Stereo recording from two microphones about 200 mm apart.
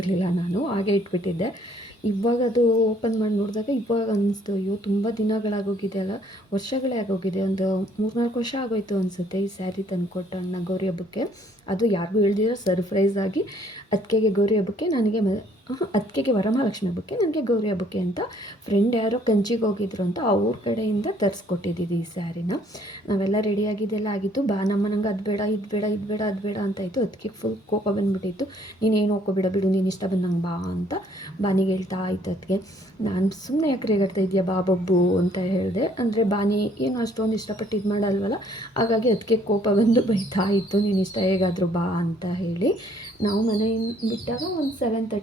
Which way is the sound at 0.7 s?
25° left (ahead or behind).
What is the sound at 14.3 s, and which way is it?
Speech, 20° left (ahead or behind).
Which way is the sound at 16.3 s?
20° left (ahead or behind).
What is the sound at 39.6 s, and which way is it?
A woman's voice, 20° left (ahead or behind).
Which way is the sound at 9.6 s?
35° left (ahead or behind).